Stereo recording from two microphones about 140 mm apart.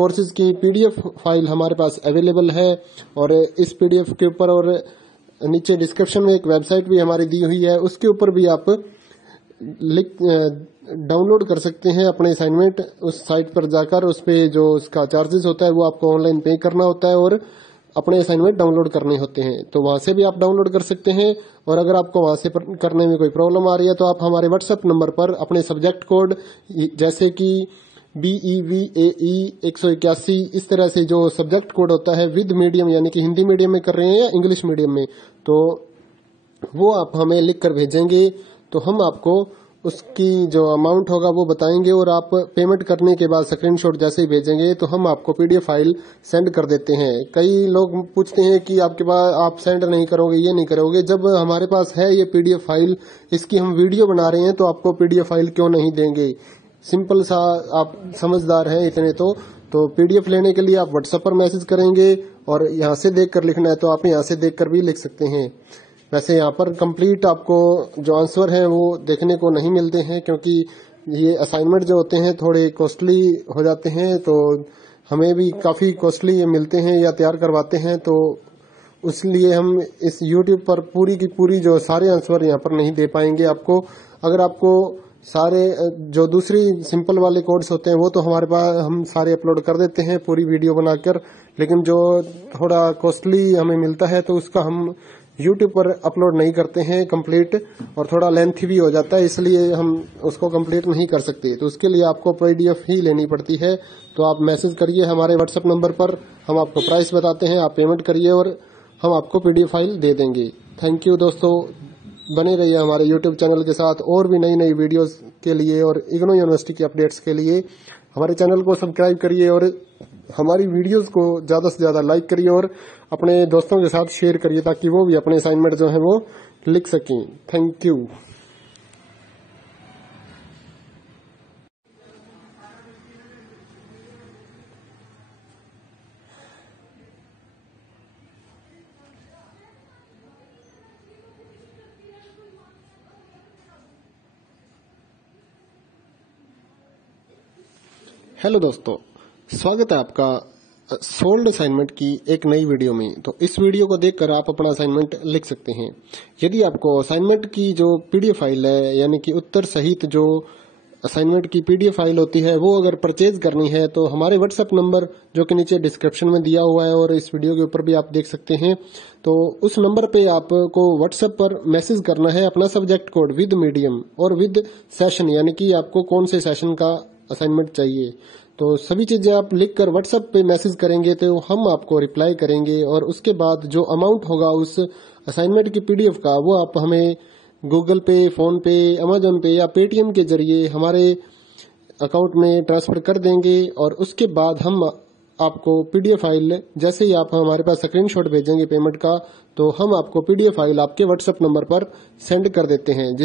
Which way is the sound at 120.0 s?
30° right (ahead or behind).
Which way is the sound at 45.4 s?
30° right (ahead or behind).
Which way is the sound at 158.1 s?
55° right (ahead or behind).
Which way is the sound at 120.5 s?
20° right (ahead or behind).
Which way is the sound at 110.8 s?
35° right (ahead or behind).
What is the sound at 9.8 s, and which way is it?
A man's voice, 40° right (ahead or behind).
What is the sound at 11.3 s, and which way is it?
A man's voice, 35° right (ahead or behind).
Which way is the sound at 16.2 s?
40° right (ahead or behind).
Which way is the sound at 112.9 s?
30° right (ahead or behind).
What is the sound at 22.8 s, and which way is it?
Speech, 40° right (ahead or behind).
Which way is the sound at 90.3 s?
25° right (ahead or behind).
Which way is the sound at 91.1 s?
15° right (ahead or behind).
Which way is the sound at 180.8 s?
45° right (ahead or behind).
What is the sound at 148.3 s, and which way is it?
A man's voice, 60° right (ahead or behind).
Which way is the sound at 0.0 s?
30° right (ahead or behind).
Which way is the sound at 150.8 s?
85° right.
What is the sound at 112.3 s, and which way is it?
Speech, 40° right (ahead or behind).